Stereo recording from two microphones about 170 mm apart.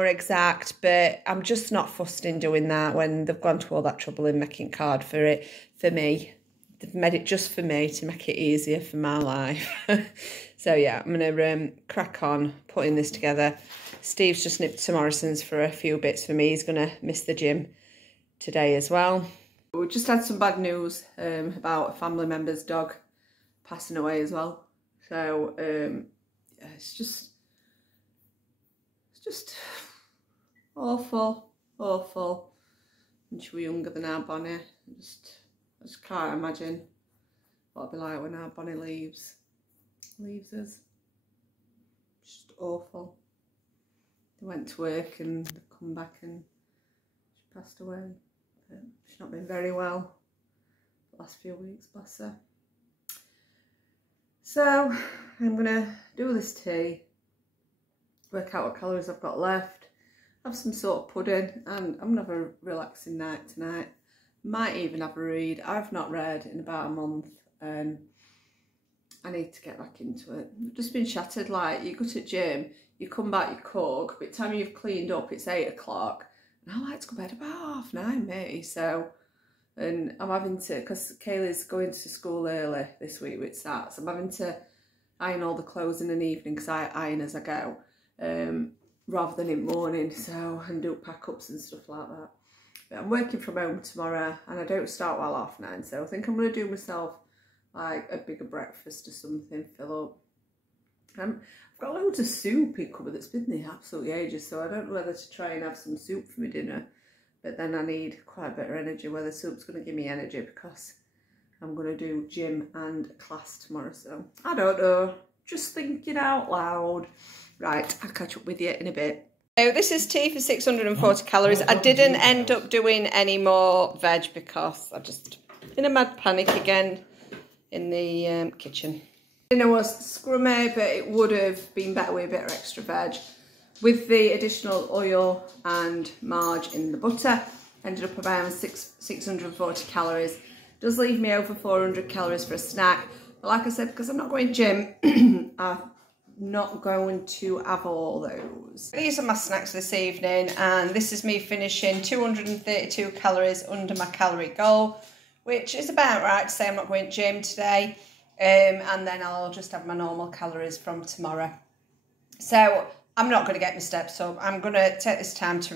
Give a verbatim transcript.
exact, but I'm just not fussed in doing that when they've gone to all that trouble in making card for it, for me. They've made it just for me to make it easier for my life. So yeah, I'm going to um, crack on putting this together. Steve's just nipped to Morrison's for a few bits for me. He's going to miss the gym today as well. We just had some bad news um, about a family member's dog passing away as well. So um, yeah, it's just, it's just awful, awful. And she was younger than our Bonnie. I just, I just can't imagine what it'll be like when our Bonnie leaves, leaves us. It's just awful. They went to work and they've come back and she passed away. But she's not been very well the last few weeks, bless her. So I'm gonna do this tea, work out what calories I've got left, have some sort of pudding, and I'm gonna have a relaxing night tonight. Might even have a read. I've not read in about a month and I need to get back into it. I've just been shattered. Like, you go to the gym, you come back, you cook, by the time you've cleaned up it's eight o'clock and I like to go to bed about half nine, me. So, and I'm having to, because Kaylee's going to school early this week with Sats, I'm having to iron all the clothes in an evening because I iron as I go, um, rather than in morning, so, and do pack-ups and stuff like that. But I'm working from home tomorrow and I don't start while half nine, so I think I'm going to do myself like a bigger breakfast or something, fill up. Um, I've got loads of soup in cupboard that's been there absolutely ages, so I don't know whether to try and have some soup for my dinner. But then I need quite a bit of energy, whether soup's going to give me energy because I'm going to do gym and class tomorrow. So I don't know, just thinking out loud. Right, I'll catch up with you in a bit. So this is tea for six hundred and forty calories. I didn't end up doing any more veg because I just in a mad panic again in the um, kitchen. Dinner was scrummy, but it would have been better with a bit of extra veg. With the additional oil and marge in the butter, ended up around six, six hundred and forty calories. Does leave me over four hundred calories for a snack. But like I said, because I'm not going gym, I'm not going to have all those. These are my snacks this evening, and this is me finishing two hundred and thirty-two calories under my calorie goal, which is about right to say I'm not going to gym today. Um, and then I'll just have my normal calories from tomorrow. So I'm not going to get my steps up. I'm going to take this time to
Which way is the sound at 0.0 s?
Centre (ahead or behind).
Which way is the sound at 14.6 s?
Centre (ahead or behind).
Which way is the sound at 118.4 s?
5° left (ahead or behind).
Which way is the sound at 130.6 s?
5° left (ahead or behind).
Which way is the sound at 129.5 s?
10° left (ahead or behind).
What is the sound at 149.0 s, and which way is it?
A woman's voice, centre (ahead or behind).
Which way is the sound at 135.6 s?
5° left (ahead or behind).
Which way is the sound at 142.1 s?
5° left (ahead or behind).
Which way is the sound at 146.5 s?
15° left (ahead or behind).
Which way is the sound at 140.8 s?
15° left (ahead or behind).